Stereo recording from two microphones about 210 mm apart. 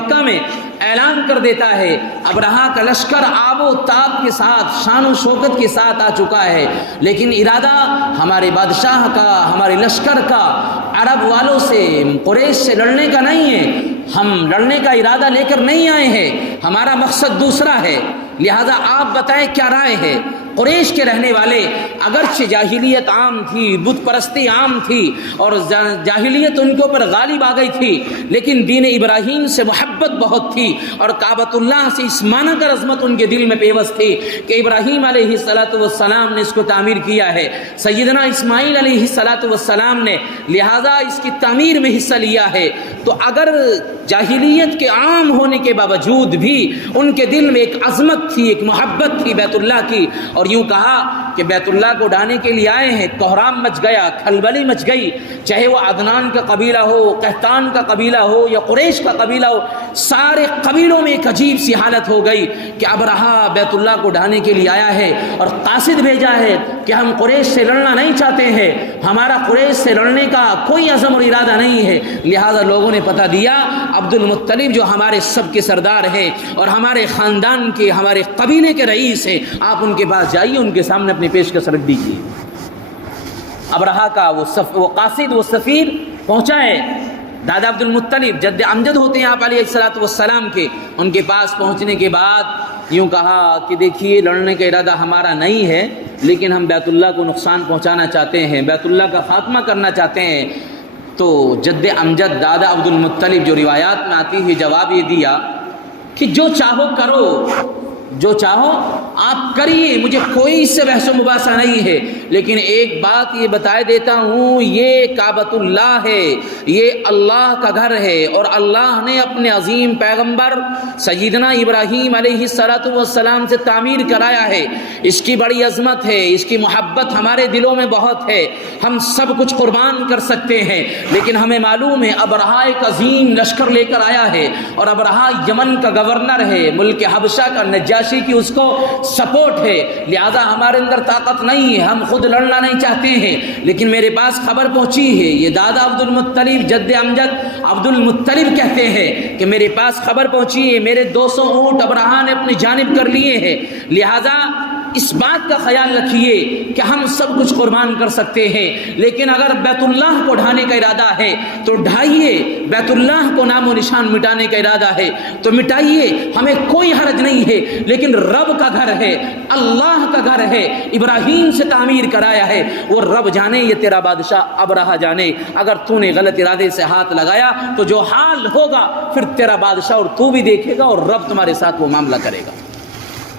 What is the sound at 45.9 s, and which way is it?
A man's voice, 55° left (ahead or behind).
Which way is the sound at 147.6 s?
65° left (ahead or behind).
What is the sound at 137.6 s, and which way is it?
A man's voice, 60° left (ahead or behind).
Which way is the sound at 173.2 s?
50° left (ahead or behind).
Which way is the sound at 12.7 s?
70° left (ahead or behind).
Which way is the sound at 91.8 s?
55° left (ahead or behind).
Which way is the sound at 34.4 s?
60° left (ahead or behind).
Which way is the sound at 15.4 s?
45° left (ahead or behind).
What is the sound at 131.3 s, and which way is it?
A man's voice, 50° left (ahead or behind).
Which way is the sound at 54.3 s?
50° left (ahead or behind).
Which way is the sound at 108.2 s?
60° left (ahead or behind).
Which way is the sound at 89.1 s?
55° left (ahead or behind).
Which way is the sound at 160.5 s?
50° left (ahead or behind).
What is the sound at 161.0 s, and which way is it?
A woman's voice, 65° left (ahead or behind).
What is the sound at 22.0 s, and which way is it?
Speech, 60° left (ahead or behind).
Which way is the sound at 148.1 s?
45° left (ahead or behind).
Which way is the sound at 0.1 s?
60° left (ahead or behind).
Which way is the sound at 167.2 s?
65° left (ahead or behind).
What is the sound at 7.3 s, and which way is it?
A woman's voice, 70° left (ahead or behind).